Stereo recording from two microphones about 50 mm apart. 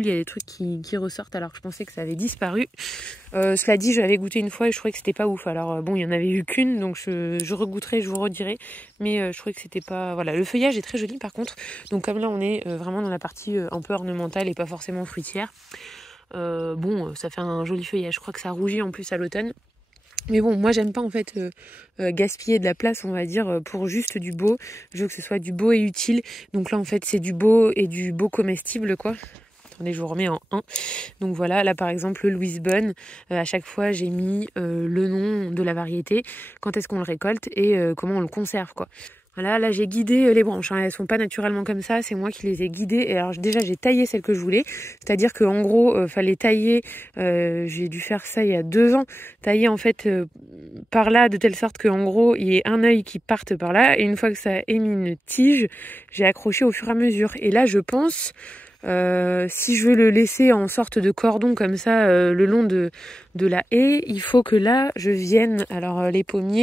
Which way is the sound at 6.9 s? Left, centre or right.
Left.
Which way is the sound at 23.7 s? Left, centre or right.
Left.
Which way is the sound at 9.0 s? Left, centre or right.
Left.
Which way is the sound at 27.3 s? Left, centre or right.
Left.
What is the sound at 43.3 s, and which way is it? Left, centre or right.
Speech, left.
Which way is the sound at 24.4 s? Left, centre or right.
Left.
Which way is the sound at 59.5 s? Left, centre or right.
Left.